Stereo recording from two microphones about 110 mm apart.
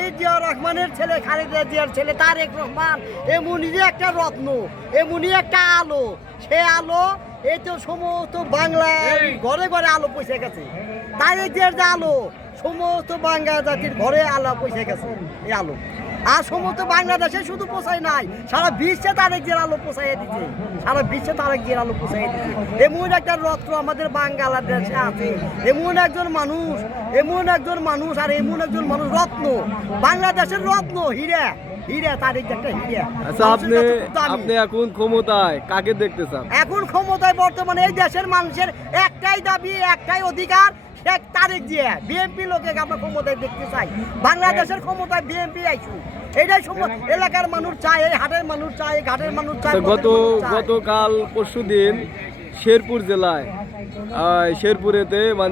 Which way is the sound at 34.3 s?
10° right (ahead or behind).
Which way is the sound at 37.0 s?
25° right (ahead or behind).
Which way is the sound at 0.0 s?
30° right (ahead or behind).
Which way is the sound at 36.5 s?
25° right (ahead or behind).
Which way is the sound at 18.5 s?
20° right (ahead or behind).